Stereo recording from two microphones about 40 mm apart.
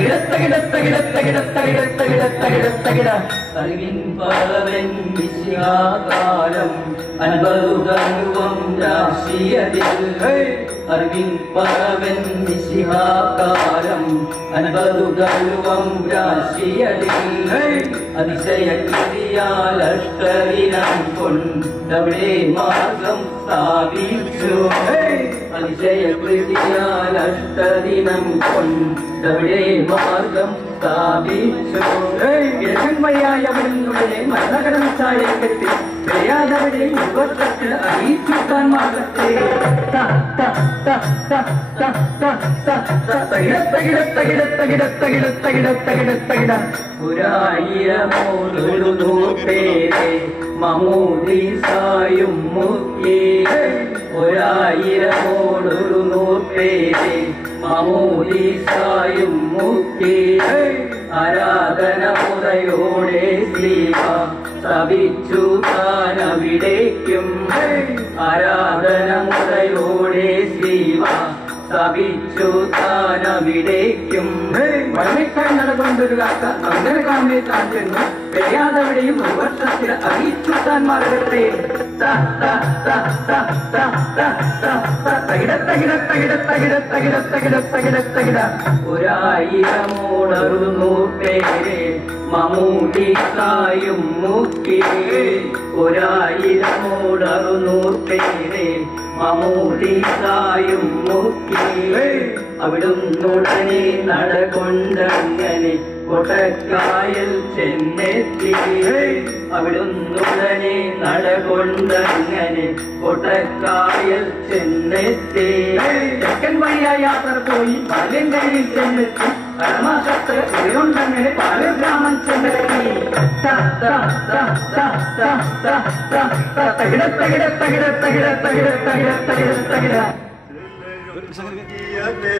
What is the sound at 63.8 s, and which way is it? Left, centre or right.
Music, centre.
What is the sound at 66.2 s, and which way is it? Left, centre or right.
Music, centre.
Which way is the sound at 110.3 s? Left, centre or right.
Centre.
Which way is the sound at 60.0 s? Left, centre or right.
Centre.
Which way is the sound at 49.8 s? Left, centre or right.
Centre.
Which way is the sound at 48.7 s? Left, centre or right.
Centre.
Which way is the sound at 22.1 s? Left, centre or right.
Centre.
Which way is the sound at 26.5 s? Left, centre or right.
Centre.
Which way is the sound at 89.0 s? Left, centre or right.
Centre.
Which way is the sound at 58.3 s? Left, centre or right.
Centre.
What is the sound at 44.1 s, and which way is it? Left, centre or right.
Mantra, centre.